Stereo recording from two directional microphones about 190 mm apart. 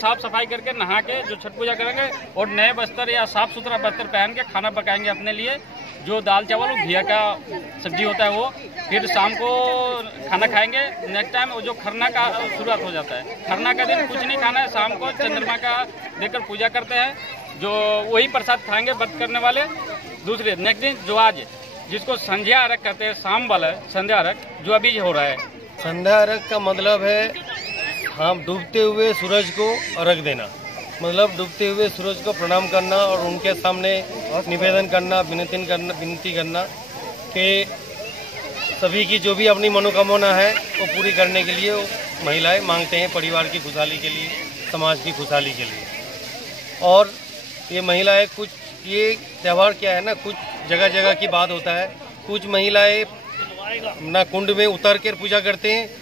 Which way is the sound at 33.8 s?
35° left (ahead or behind).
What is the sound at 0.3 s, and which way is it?
Speech, 35° left (ahead or behind).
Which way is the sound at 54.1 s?
Centre (ahead or behind).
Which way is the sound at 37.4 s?
Centre (ahead or behind).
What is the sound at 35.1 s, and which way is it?
Speech, 35° left (ahead or behind).